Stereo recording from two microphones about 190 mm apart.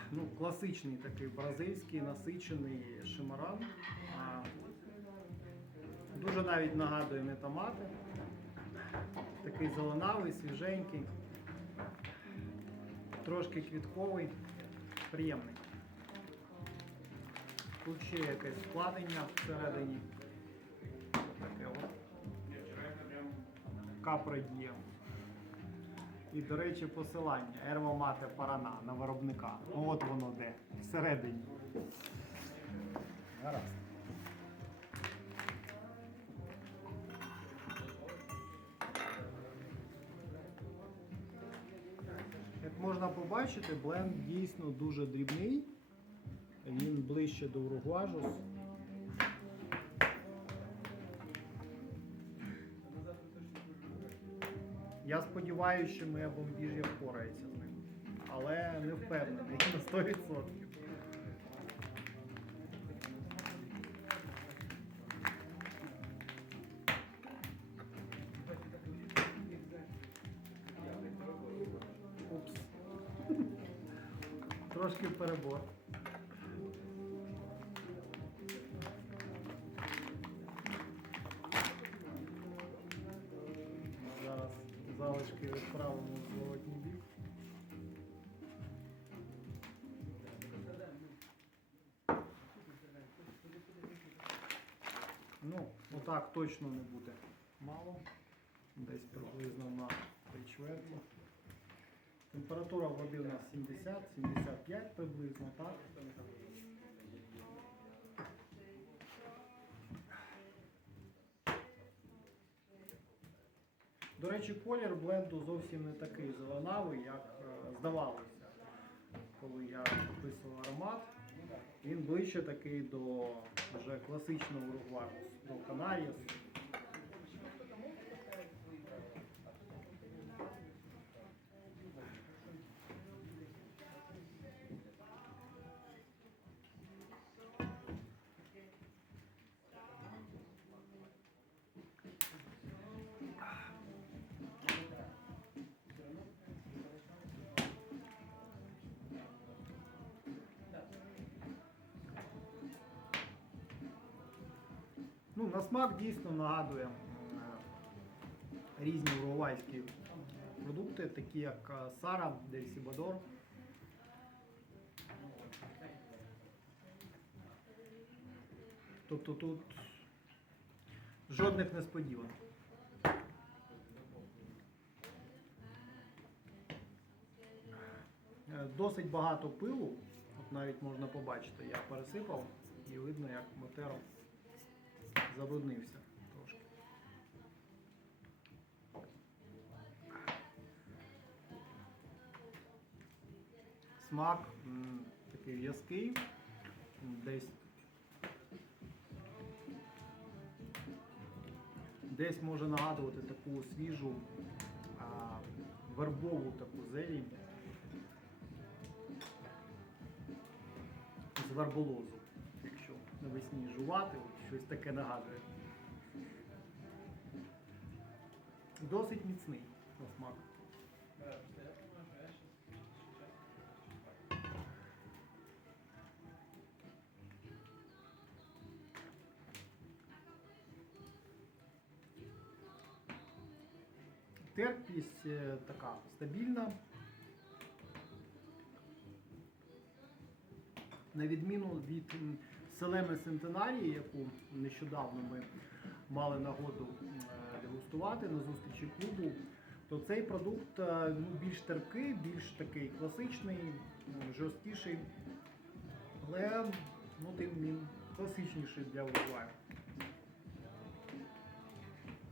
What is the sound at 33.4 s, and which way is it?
Speech, 10° left (ahead or behind).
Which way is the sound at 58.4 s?
10° left (ahead or behind).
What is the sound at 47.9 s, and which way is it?
Speech, 30° left (ahead or behind).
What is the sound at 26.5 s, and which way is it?
Speech, 15° left (ahead or behind).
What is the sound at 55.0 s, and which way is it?
Speech, 5° left (ahead or behind).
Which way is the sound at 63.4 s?
15° left (ahead or behind).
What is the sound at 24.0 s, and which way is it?
Speech, 15° left (ahead or behind).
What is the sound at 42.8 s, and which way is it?
Speech, 15° left (ahead or behind).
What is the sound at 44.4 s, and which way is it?
Speech, 25° left (ahead or behind).